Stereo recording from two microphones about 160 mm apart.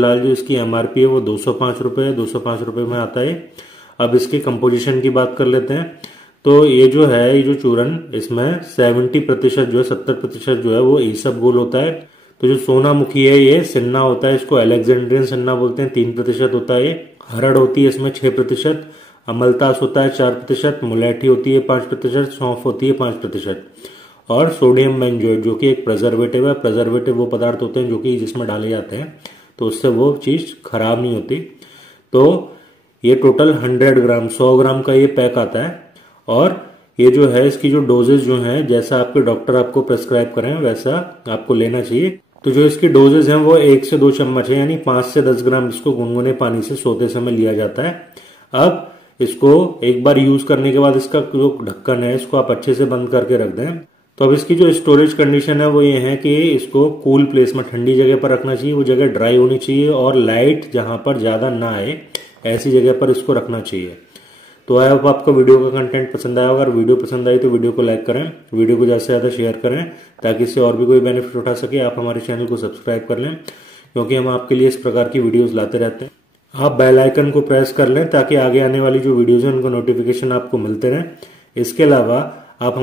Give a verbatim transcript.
फिलहाल जो इसकी एमआरपी है वो दो सौ पाँच रुपये है, दो सौ पाँच रुपये में आता है। अब इसके कंपोजिशन की बात कर लेते हैं। तो ये जो है ये जो चूरन इसमें सत्तर प्रतिशत जो है सत्तर प्रतिशत जो है वो ईसबगोल होता है। तो जो सोनामुखी है ये सिन्ना होता है, इसको अलेक्जेंड्रियन सिन्ना बोलते हैं, तीन प्रतिशत होता है। हरड़ होती है इसमें छह प्रतिशत, अमलतास होता है चार प्रतिशत, मुलैठी होती है पांच प्रतिशत, सौंफ होती है पांच प्रतिशत और सोडियम बेंजोएट जो कि एक प्रिजर्वेटिव है। प्रिजर्वेटिव वो पदार्थ होते हैं जो कि जिसमें डाले जाते हैं तो उससे वो चीज खराब नहीं होती। तो ये टोटल हंड्रेड ग्राम सौ ग्राम का ये पैक आता है और ये जो है इसकी जो डोजेज जो है जैसा आपके डॉक्टर आपको प्रेस्क्राइब करें वैसा आपको लेना चाहिए। तो जो इसकी डोजेज हैं वो एक से दो चम्मच है, यानी पांच से दस ग्राम इसको गुनगुने पानी से सोते समय लिया जाता है। अब इसको एक बार यूज करने के बाद इसका जो ढक्कन है इसको आप अच्छे से बंद करके रख दें। तो अब इसकी जो स्टोरेज कंडीशन है वो ये है कि इसको कूल प्लेस में ठंडी जगह पर रखना चाहिए, वो जगह ड्राई होनी चाहिए और लाइट जहां पर ज्यादा ना आए ऐसी जगह पर इसको रखना चाहिए। तो आई होप आपको वीडियो का कंटेंट पसंद आया। अगर वीडियो पसंद आई तो वीडियो को लाइक करें, वीडियो को ज्यादा से ज्यादा शेयर करें ताकि इससे और भी कोई बेनिफिट उठा सके। आप हमारे चैनल को सब्सक्राइब कर लें क्योंकि हम आपके लिए इस प्रकार की वीडियोस लाते रहते हैं। आप बेल आइकन को प्रेस कर लें ताकि आगे आने वाली जो वीडियोज है उनको नोटिफिकेशन आपको मिलते रहें। इसके अलावा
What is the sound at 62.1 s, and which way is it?
Speech, 25° left (ahead or behind).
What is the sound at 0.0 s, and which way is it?
Speech, 25° left (ahead or behind).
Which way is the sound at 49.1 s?
30° left (ahead or behind).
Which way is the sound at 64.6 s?
30° left (ahead or behind).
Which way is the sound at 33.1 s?
30° left (ahead or behind).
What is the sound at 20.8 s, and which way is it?
Speech, 25° left (ahead or behind).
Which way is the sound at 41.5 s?
30° left (ahead or behind).